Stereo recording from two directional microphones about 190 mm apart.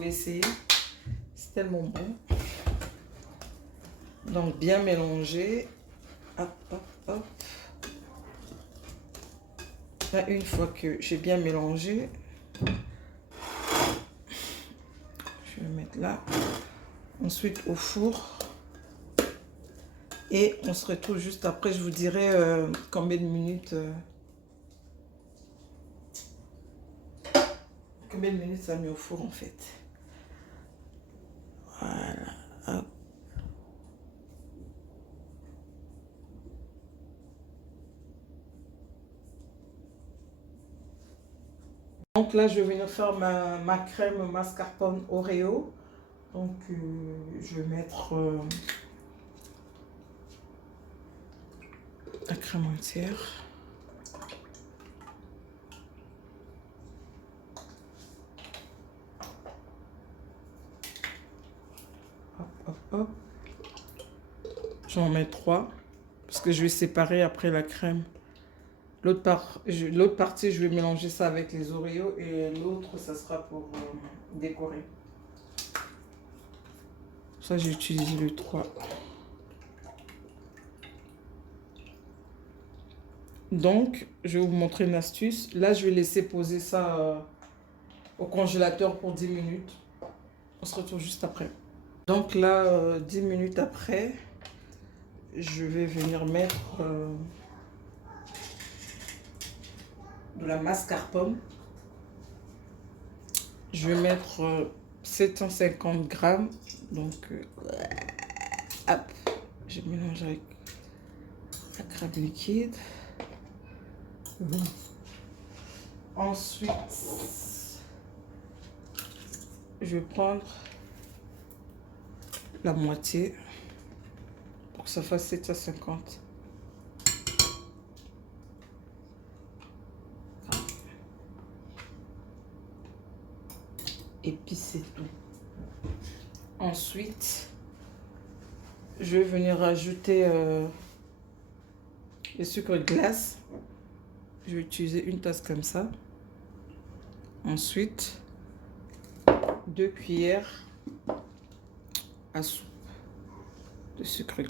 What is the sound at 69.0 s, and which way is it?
Speech, 50° right (ahead or behind).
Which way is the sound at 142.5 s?
55° right (ahead or behind).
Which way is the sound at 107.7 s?
55° right (ahead or behind).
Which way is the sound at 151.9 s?
55° right (ahead or behind).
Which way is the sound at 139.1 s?
55° right (ahead or behind).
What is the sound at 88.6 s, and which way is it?
Speech, 60° right (ahead or behind).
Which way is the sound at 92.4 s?
50° right (ahead or behind).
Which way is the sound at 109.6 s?
55° right (ahead or behind).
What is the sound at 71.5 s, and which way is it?
Speech, 70° right (ahead or behind).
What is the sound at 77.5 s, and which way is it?
Speech, 35° right (ahead or behind).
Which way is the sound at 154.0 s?
55° right (ahead or behind).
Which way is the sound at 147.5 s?
50° right (ahead or behind).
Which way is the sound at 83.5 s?
45° right (ahead or behind).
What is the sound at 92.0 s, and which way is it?
Speech, 25° right (ahead or behind).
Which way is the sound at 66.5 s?
45° right (ahead or behind).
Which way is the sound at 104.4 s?
55° right (ahead or behind).